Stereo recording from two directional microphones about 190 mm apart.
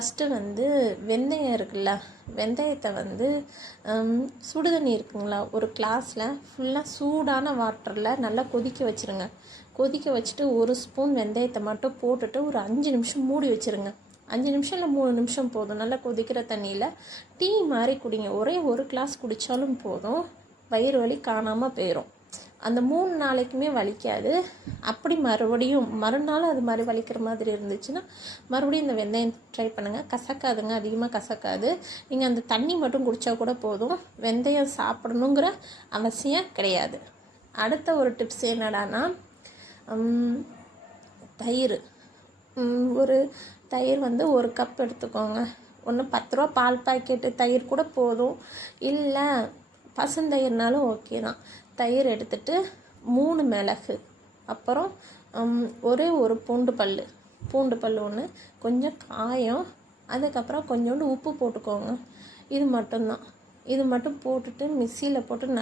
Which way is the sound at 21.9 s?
20° right (ahead or behind).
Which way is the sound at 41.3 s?
20° right (ahead or behind).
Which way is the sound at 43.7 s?
20° right (ahead or behind).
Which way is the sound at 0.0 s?
20° right (ahead or behind).